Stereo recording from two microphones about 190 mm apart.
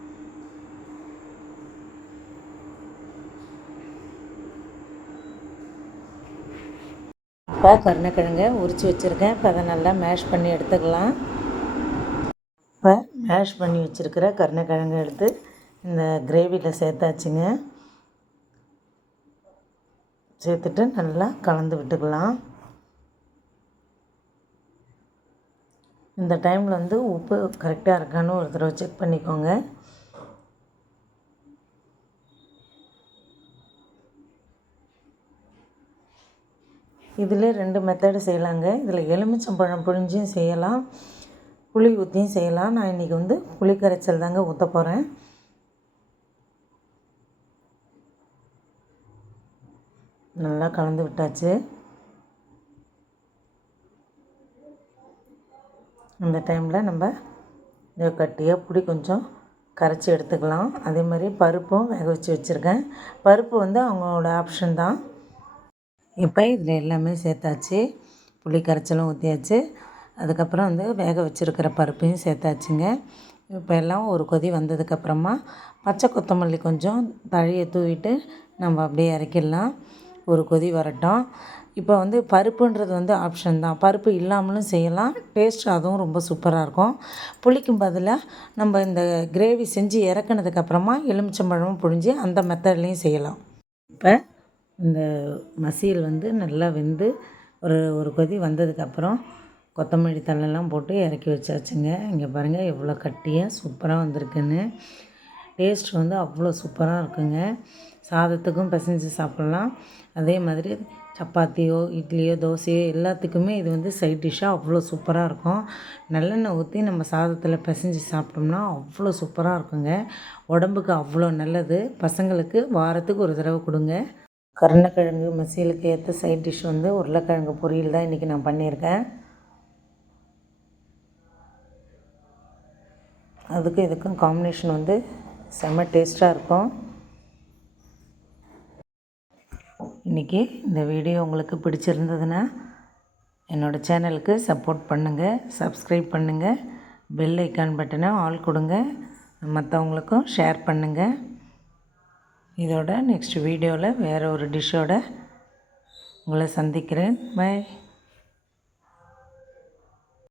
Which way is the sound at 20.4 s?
Centre (ahead or behind).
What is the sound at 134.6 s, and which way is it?
Speech, 40° right (ahead or behind).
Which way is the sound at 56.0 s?
10° right (ahead or behind).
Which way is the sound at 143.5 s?
Centre (ahead or behind).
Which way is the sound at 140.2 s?
Centre (ahead or behind).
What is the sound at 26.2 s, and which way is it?
A woman's voice, 15° left (ahead or behind).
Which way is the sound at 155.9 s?
Centre (ahead or behind).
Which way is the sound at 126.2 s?
35° right (ahead or behind).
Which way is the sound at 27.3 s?
10° right (ahead or behind).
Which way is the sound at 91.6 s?
Centre (ahead or behind).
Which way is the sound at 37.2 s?
5° right (ahead or behind).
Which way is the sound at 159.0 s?
Centre (ahead or behind).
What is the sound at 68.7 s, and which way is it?
A woman's voice, centre (ahead or behind).